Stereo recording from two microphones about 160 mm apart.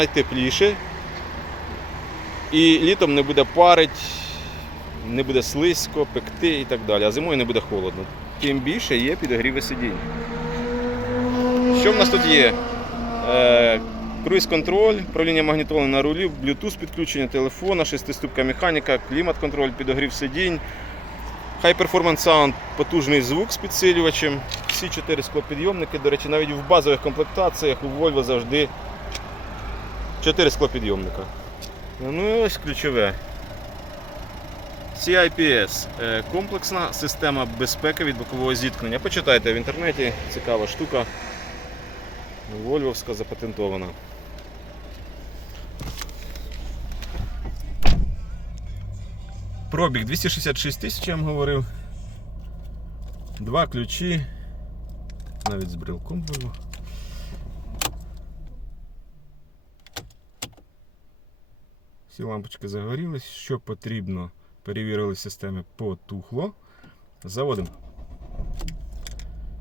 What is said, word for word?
найтепліше. І літом не буде парити, не буде слизько, пекти і так далі. А зимою не буде холодно. Тим більше є підогріви сидінь. Що в нас тут є? Е, круїз-контроль, управління магнітолою на рулі, Bluetooth підключення телефона, шестиступка механіка, клімат-контроль, підогрів сидінь, High Performance Sound, потужний звук з підсилювачем, всі чотири склопідйомники. До речі, навіть в базових комплектаціях у Volvo завжди чотири склопідйомника. Ну і ось ключове. сі ай пі ес – комплексна система безпеки від бокового зіткнення. Почитайте в інтернеті, цікава штука. Вольвовська, запатентована. Пробіг двісті шістдесят шість тисяч, я вам говорив. Два ключі. Навіть з брелком було. Всі лампочки загорілись. Що потрібно? Перевірили системи, потухло. Заводимо.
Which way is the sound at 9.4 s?
10° left (ahead or behind).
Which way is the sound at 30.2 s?
5° right (ahead or behind).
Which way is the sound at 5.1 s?
Centre (ahead or behind).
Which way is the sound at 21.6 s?
Centre (ahead or behind).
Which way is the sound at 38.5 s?
5° left (ahead or behind).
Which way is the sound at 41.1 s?
90° left.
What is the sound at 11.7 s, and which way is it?
Speech, 75° left (ahead or behind).